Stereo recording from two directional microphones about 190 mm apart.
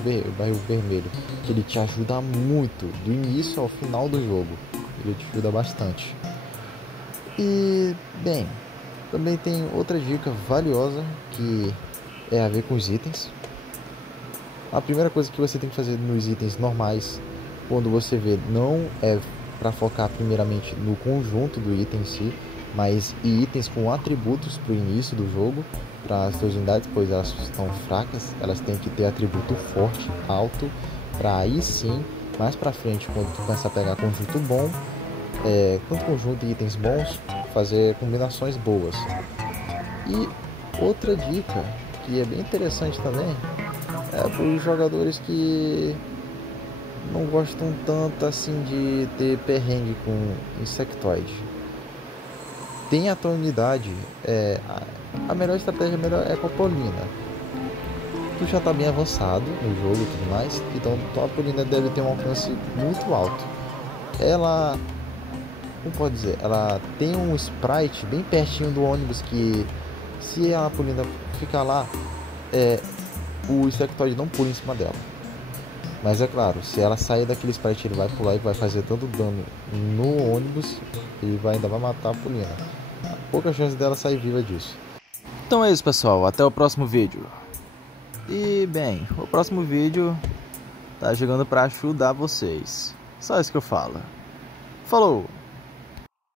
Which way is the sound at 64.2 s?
30° left (ahead or behind).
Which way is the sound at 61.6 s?
30° left (ahead or behind).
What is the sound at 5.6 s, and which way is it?
Speech, 25° left (ahead or behind).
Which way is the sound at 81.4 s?
30° left (ahead or behind).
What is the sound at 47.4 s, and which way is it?
Speech, 25° left (ahead or behind).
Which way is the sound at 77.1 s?
30° left (ahead or behind).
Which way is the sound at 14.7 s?
30° left (ahead or behind).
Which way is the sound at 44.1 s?
25° left (ahead or behind).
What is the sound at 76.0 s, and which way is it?
Speech, 30° left (ahead or behind).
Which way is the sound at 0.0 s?
30° left (ahead or behind).